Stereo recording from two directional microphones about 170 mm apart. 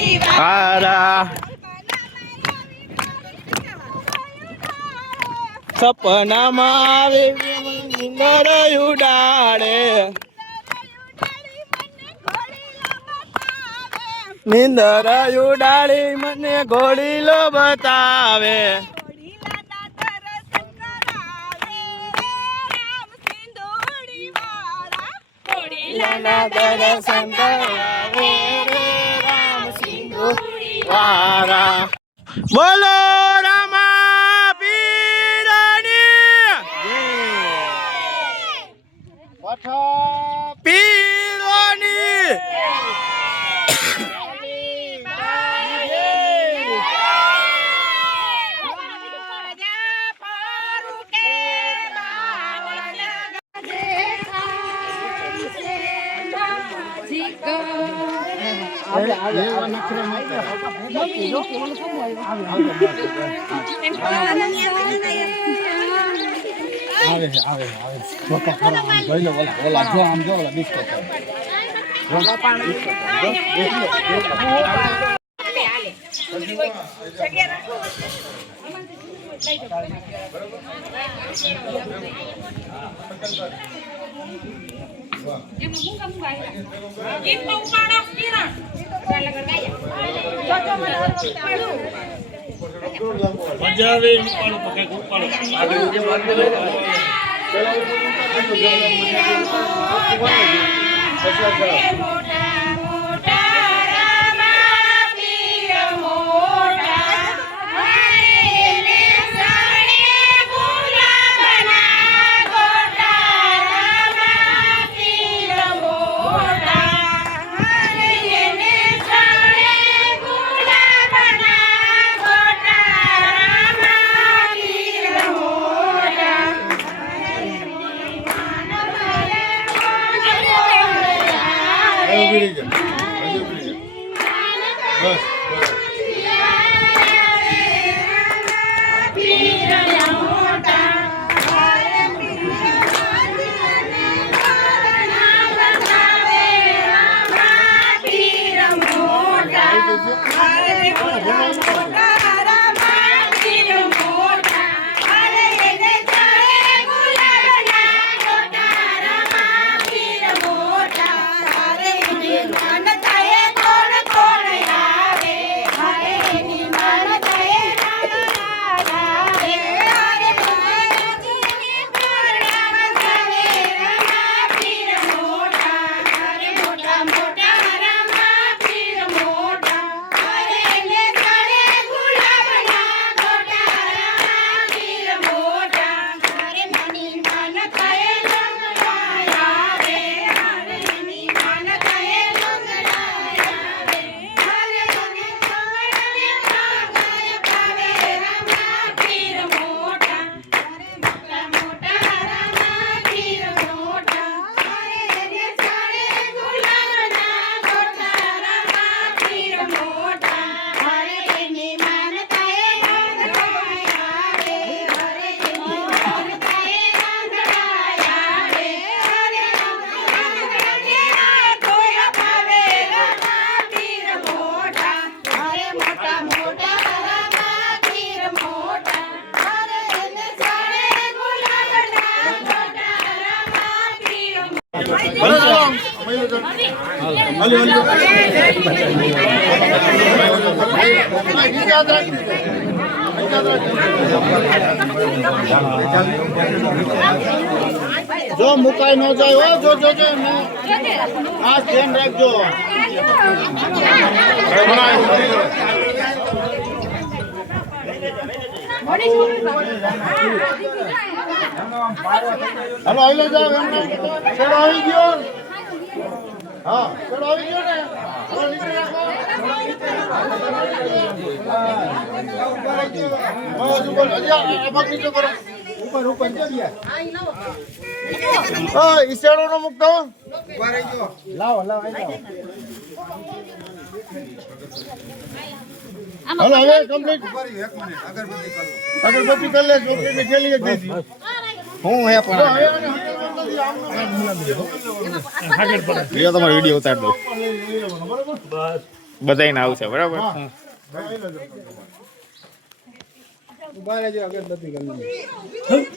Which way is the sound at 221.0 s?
45° left (ahead or behind).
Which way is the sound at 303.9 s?
45° left (ahead or behind).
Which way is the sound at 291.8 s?
20° left (ahead or behind).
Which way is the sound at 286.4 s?
65° right (ahead or behind).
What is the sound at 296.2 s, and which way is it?
A man's voice, 25° left (ahead or behind).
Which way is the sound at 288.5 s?
20° left (ahead or behind).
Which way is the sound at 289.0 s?
60° right (ahead or behind).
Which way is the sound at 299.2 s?
5° left (ahead or behind).